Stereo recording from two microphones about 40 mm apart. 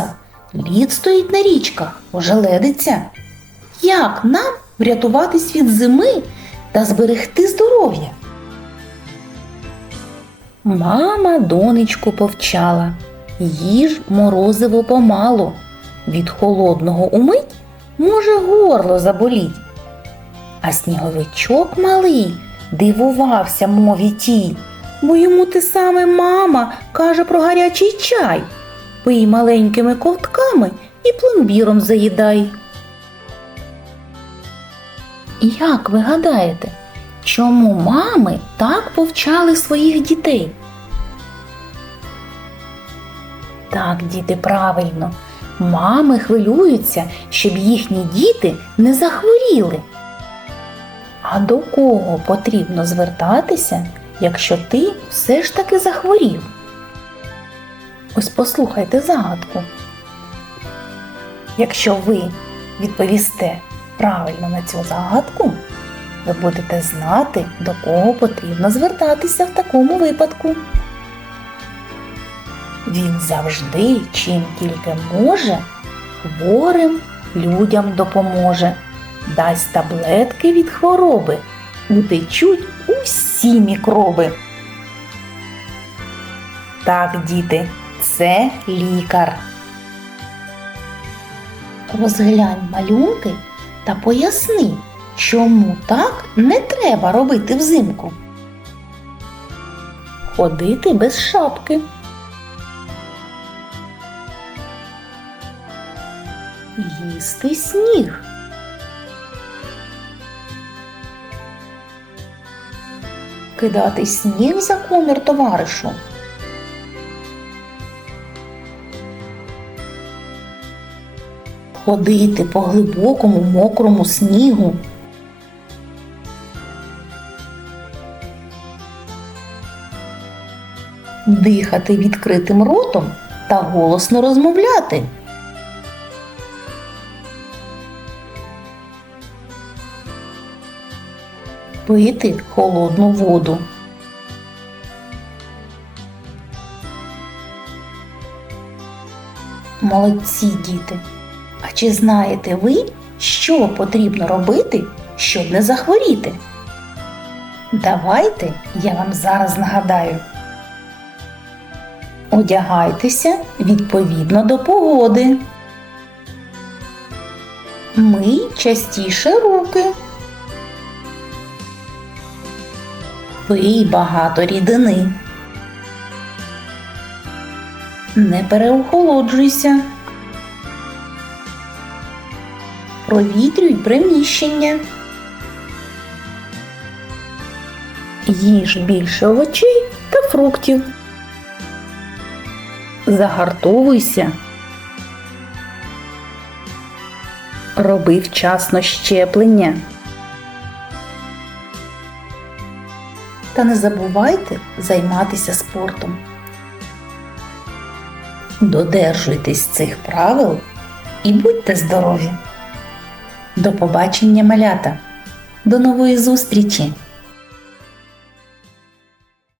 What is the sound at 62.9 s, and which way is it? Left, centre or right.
Speech, centre.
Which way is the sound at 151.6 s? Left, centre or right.
Centre.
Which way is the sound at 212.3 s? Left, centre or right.
Left.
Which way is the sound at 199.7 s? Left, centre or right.
Left.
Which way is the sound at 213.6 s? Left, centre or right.
Centre.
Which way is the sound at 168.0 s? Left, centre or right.
Centre.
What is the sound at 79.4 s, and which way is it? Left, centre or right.
Speech, centre.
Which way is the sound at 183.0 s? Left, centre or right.
Centre.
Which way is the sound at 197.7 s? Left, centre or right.
Centre.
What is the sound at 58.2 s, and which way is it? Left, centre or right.
Speech, centre.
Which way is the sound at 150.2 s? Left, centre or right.
Centre.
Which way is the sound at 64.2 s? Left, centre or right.
Left.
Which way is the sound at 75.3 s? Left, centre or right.
Centre.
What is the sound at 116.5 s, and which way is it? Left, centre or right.
Music, left.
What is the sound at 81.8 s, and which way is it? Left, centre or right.
Speech, left.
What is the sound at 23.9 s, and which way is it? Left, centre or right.
A woman's voice, centre.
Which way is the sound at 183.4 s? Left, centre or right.
Centre.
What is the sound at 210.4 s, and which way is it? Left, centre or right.
Music, left.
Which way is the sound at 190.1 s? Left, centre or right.
Centre.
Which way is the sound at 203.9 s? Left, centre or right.
Left.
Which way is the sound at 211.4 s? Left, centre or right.
Centre.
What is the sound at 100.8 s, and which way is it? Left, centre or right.
Speech, centre.